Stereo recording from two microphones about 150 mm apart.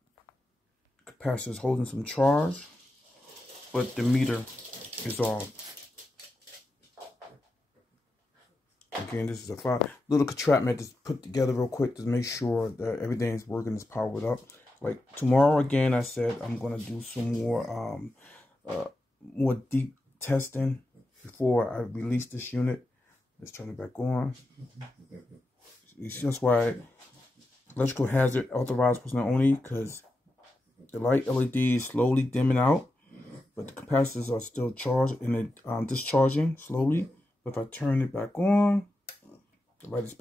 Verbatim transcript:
Capacitor is holding some charge, but the meter is off. Again, this is a fine little contraption just put together real quick to make sure that everything's working, is powered up. Like tomorrow, again, I said I'm gonna do some more, um, uh, more deep testing before I release this unit. Let's turn it back on. You see, that's why electrical hazard authorized personnel only, because the light L E D is slowly dimming out, but the capacitors are still charged and it um, discharging slowly. But if I turn it back on, the light is back.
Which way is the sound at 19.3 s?
15° left (ahead or behind).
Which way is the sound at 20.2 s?
15° left (ahead or behind).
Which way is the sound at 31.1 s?
10° left (ahead or behind).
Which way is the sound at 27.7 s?
10° left (ahead or behind).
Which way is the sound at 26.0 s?
15° left (ahead or behind).